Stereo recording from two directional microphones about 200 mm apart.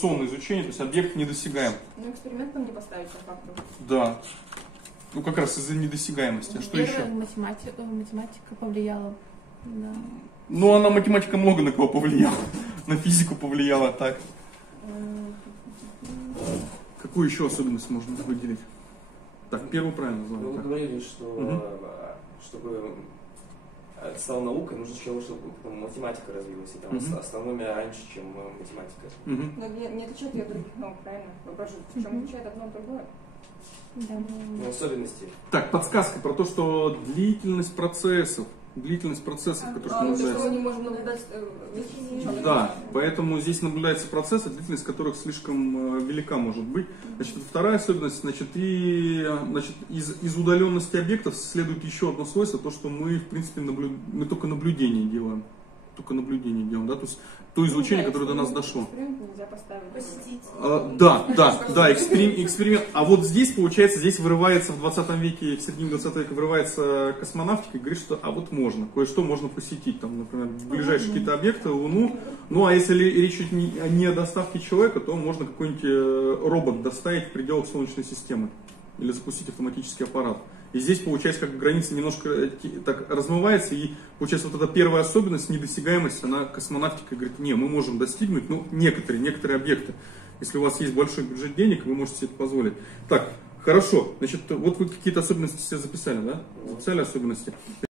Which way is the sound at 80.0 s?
15° left (ahead or behind).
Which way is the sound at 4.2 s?
30° right (ahead or behind).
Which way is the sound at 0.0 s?
Centre (ahead or behind).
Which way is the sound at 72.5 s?
10° left (ahead or behind).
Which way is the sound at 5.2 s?
Centre (ahead or behind).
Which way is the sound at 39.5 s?
15° left (ahead or behind).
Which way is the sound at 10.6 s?
10° left (ahead or behind).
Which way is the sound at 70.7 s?
15° left (ahead or behind).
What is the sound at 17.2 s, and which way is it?
A man's voice, 15° left (ahead or behind).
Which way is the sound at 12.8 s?
5° left (ahead or behind).